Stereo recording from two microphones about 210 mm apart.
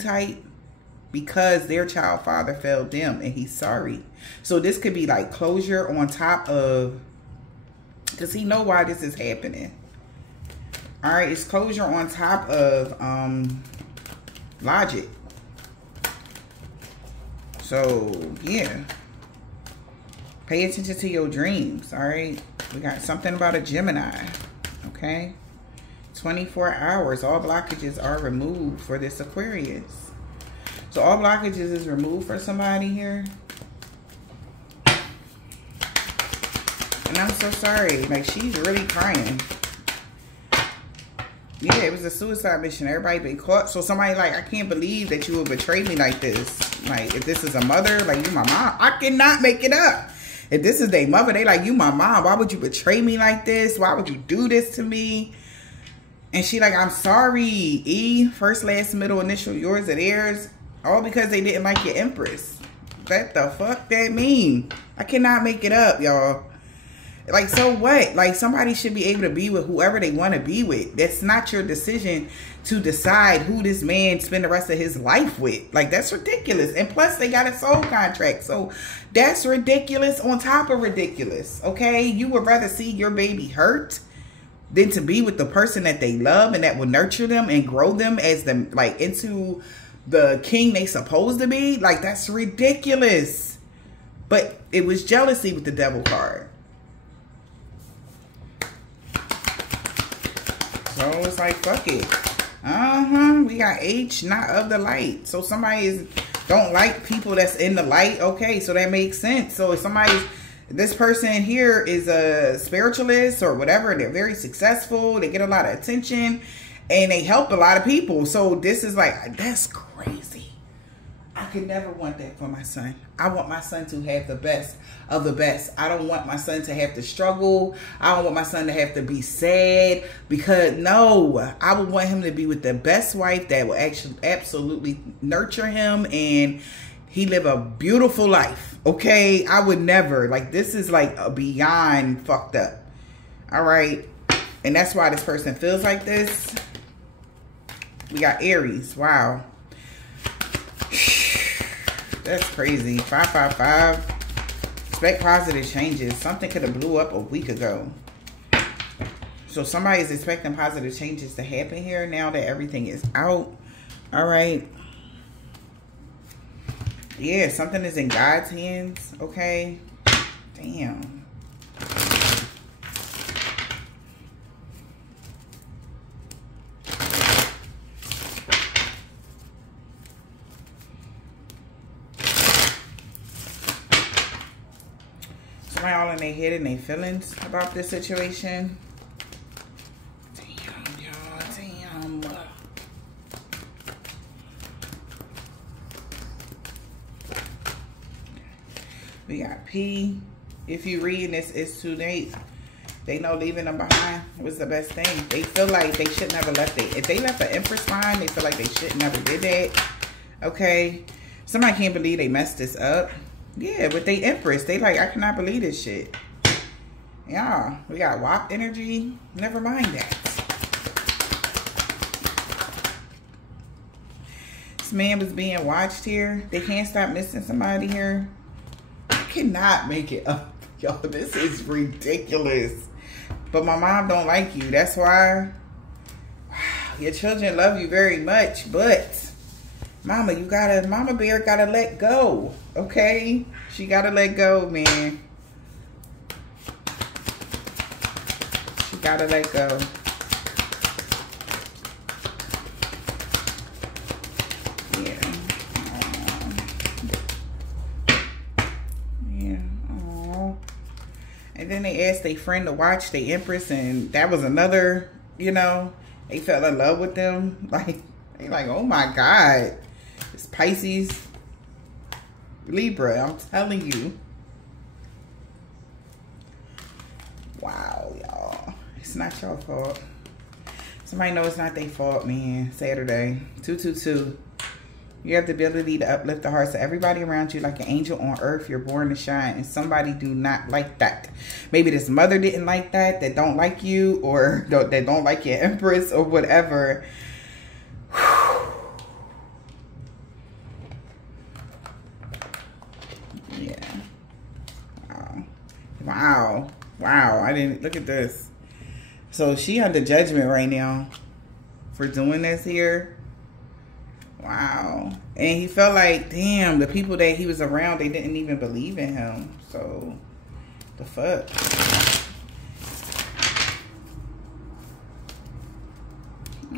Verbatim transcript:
tight because their child father failed them and he's sorry. So this could be like closure on top of, because he know why this is happening. All right, it's closure on top of um, logic. So, yeah. Pay attention to your dreams, all right? We got something about a Gemini, okay? twenty-four hours. All blockages are removed for this Aquarius. So, all blockages is removed for somebody here. And I'm so sorry. Like, she's really crying. Yeah, it was a suicide mission. Everybody been caught. So somebody like, I can't believe that you would betray me like this. Like, if this is a mother, like, you my mom. I cannot make it up. If this is their mother, they like, you my mom. Why would you betray me like this? Why would you do this to me? And she like, I'm sorry, E. First, last, middle, initial, yours and theirs. All because they didn't like your Empress. What the fuck that mean? I cannot make it up, y'all. Like, so what? Like, somebody should be able to be with whoever they want to be with. That's not your decision to decide who this man spend the rest of his life with. Like, that's ridiculous. And plus, they got a soul contract. So, that's ridiculous on top of ridiculous. Okay? You would rather see your baby hurt than to be with the person that they love and that will nurture them and grow them as the, like, into the king they supposed to be. Like, that's ridiculous. But it was jealousy with the devil card. So it's like, fuck it. Uh-huh. We got H, not of the light. So somebody is, don't like people that's in the light. Okay, so that makes sense. So if somebody, this person here is a spiritualist or whatever, they're very successful, they get a lot of attention, and they help a lot of people. So this is like, that's crazy. I could never want that for my son. I want my son to have the best of the best. I don't want my son to have to struggle. I don't want my son to have to be sad, because no, I would want him to be with the best wife that will actually absolutely nurture him and he live a beautiful life. Okay. I would never, like, this is like a beyond fucked up. All right. And that's why this person feels like this. We got Aries. Wow. That's crazy. five five five. Expect positive changes. Something could have blew up a week ago. So somebody is expecting positive changes to happen here now that everything is out. All right. Yeah, something is in God's hands. Okay. Damn. Somebody all in their head and their feelings about this situation. Damn, y'all, damn. We got P. If you reading this, it's too late. They know leaving them behind was the best thing. They feel like they should never left it. If they left an Empress behind, they feel like they should never did that. Okay. Somebody can't believe they messed this up. Yeah, with they Empress. They like, I cannot believe this shit. Yeah. We got W A P energy. Never mind that. This man was being watched here. They can't stop missing somebody here. I cannot make it up. Yo, this is ridiculous. But my mom don't like you. That's why. Wow, your children love you very much. But, mama, you gotta, mama bear gotta let go. Okay? She gotta let go, man. She gotta let go. And then they asked their friend to watch the Empress, and that was another, you know, they fell in love with them. Like, they like, oh my God. It's Pisces. Libra, I'm telling you. Wow, y'all. It's not your fault. Somebody know it's not their fault, man. Saturday. two two two. You have the ability to uplift the hearts of everybody around you like an angel on earth. You're born to shine, and somebody do not like that. Maybe this mother didn't like that, that don't like you, or that don't like your Empress or whatever. Yeah. Wow. Wow. Wow. I didn't look at this. So she under judgment right now for doing this here. Wow. And he felt like, damn, the people that he was around, they didn't even believe in him. So, the fuck?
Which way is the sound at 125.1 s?
45° left (ahead or behind).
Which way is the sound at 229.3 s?
40° left (ahead or behind).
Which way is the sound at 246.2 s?
40° left (ahead or behind).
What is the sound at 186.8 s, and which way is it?
Speech, 50° left (ahead or behind).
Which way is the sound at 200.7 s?
50° left (ahead or behind).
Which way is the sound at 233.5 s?
50° left (ahead or behind).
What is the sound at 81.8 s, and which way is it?
A woman's voice, 55° left (ahead or behind).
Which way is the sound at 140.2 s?
55° left (ahead or behind).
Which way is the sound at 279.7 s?
55° left (ahead or behind).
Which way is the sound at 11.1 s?
60° left (ahead or behind).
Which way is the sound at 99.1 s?
40° left (ahead or behind).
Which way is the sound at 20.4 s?
55° left (ahead or behind).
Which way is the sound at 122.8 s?
50° left (ahead or behind).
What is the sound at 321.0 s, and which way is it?
Speech, 50° left (ahead or behind).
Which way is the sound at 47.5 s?
40° left (ahead or behind).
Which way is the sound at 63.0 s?
55° left (ahead or behind).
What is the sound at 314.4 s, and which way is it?
Speech, 45° left (ahead or behind).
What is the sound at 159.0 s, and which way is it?
Music, 30° left (ahead or behind).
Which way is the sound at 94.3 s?
50° left (ahead or behind).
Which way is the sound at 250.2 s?
40° left (ahead or behind).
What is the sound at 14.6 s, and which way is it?
Speech, 60° left (ahead or behind).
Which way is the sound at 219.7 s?
35° left (ahead or behind).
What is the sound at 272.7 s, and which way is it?
Speech, 50° left (ahead or behind).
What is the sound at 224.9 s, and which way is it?
Speech, 50° left (ahead or behind).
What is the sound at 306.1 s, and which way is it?
Speech, 50° left (ahead or behind).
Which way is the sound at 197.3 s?
35° left (ahead or behind).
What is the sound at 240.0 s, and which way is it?
Speech, 50° left (ahead or behind).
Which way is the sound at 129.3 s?
55° left (ahead or behind).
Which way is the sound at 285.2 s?
55° left (ahead or behind).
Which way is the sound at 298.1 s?
55° left (ahead or behind).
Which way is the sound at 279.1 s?
50° left (ahead or behind).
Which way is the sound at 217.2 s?
45° left (ahead or behind).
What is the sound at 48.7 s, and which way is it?
Speech, 50° left (ahead or behind).